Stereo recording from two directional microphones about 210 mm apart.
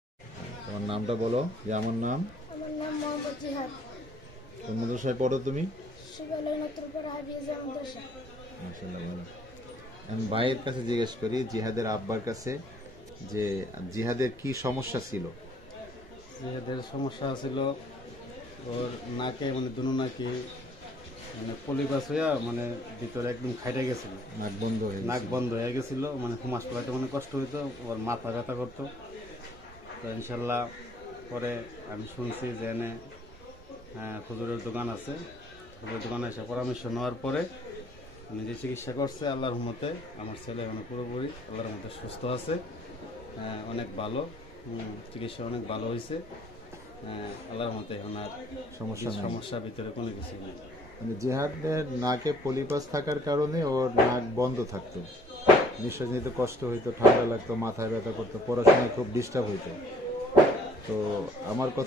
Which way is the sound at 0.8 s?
25° right (ahead or behind).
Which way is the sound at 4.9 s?
35° right (ahead or behind).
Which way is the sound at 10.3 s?
25° right (ahead or behind).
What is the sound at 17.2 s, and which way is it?
Speech, 25° left (ahead or behind).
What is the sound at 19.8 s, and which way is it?
Speech, 20° left (ahead or behind).